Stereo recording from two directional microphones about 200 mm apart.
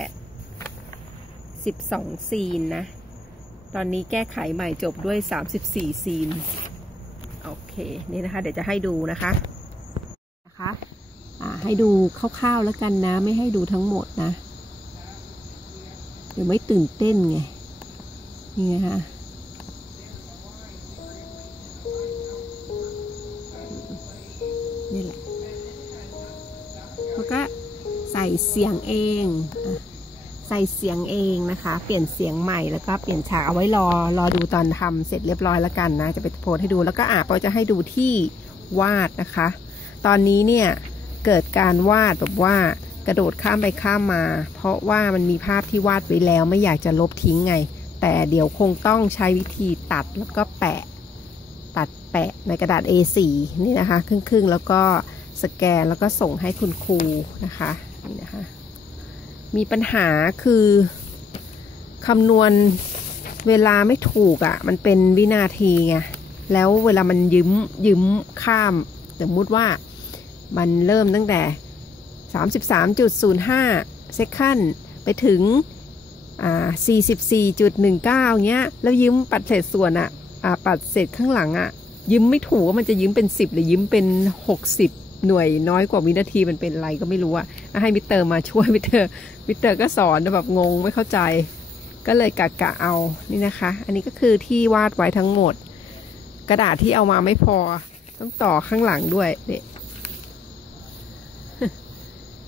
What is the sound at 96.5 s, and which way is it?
Speech, 25° left (ahead or behind).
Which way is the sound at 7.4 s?
Centre (ahead or behind).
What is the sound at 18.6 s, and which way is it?
Cricket, 20° right (ahead or behind).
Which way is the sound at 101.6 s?
5° left (ahead or behind).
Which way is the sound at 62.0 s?
20° left (ahead or behind).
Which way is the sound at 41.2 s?
15° left (ahead or behind).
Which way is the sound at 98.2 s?
10° left (ahead or behind).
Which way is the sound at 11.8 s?
Centre (ahead or behind).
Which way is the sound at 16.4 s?
20° right (ahead or behind).